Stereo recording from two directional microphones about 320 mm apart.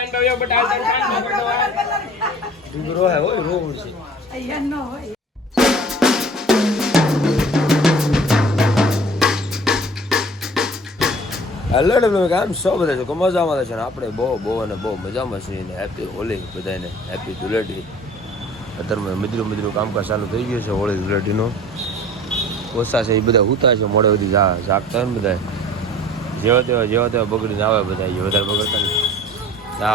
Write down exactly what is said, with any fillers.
ડુંગરો હે હોય રોડ છે અહીંયા ન હોય હેલો ડબલ કેમ છો બધા છો મજામાં છે ને આપણે બહુ બહુ અને બહુ મજામાં છીએ ને હેપી હોલી બધાને હેપી ધૂળેટી અત્યારે મિત્રો મિત્રો કામકાજ ચાલુ થઈ ગયું છે હોળી ધૂળેટીનું ઓછા છે એ બધા ઉતા છે મોડે બધી જાગતા હોય ને બધા જેવા તેવા જેવા તેવા બગડીને આવે બધા વધારે બગડતા ને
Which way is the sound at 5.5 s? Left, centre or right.
Centre.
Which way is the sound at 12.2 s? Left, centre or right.
Centre.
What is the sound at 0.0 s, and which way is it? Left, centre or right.
A man's voice, left.